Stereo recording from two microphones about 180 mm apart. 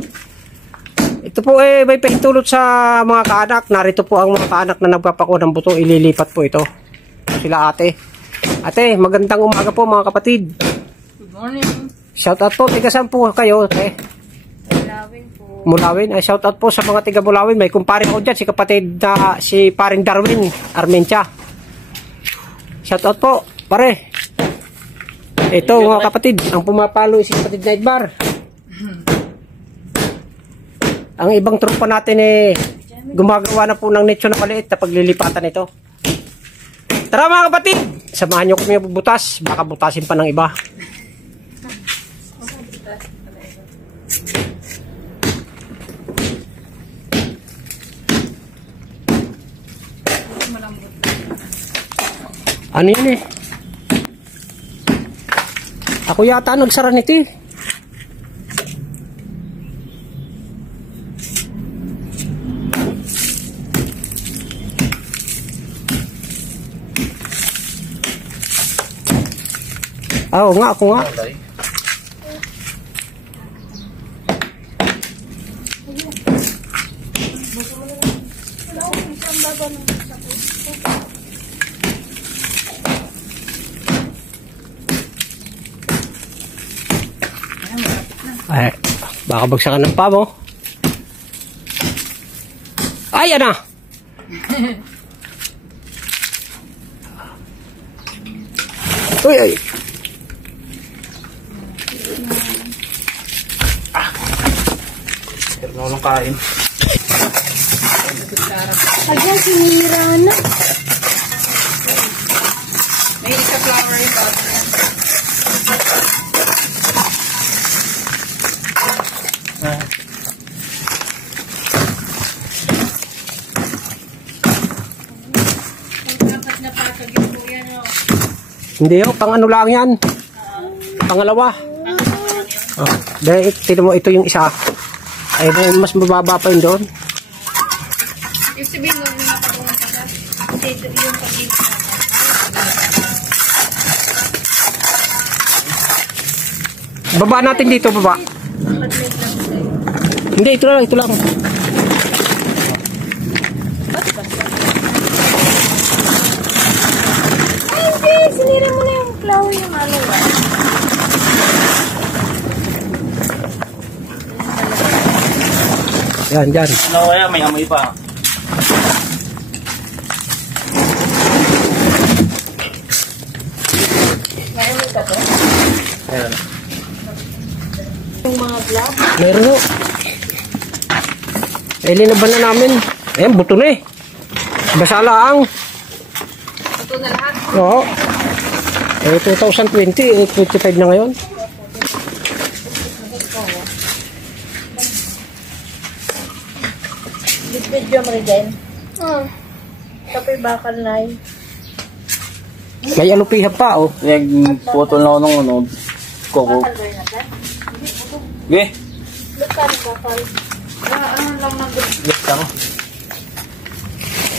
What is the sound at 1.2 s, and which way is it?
Speech, centre (ahead or behind).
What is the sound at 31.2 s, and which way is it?
Speech, 10° left (ahead or behind).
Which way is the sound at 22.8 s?
5° left (ahead or behind).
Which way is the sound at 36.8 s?
Centre (ahead or behind).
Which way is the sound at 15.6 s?
15° left (ahead or behind).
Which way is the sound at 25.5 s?
10° left (ahead or behind).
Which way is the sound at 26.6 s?
20° left (ahead or behind).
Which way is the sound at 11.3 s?
Centre (ahead or behind).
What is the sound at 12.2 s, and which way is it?
Speech, 15° left (ahead or behind).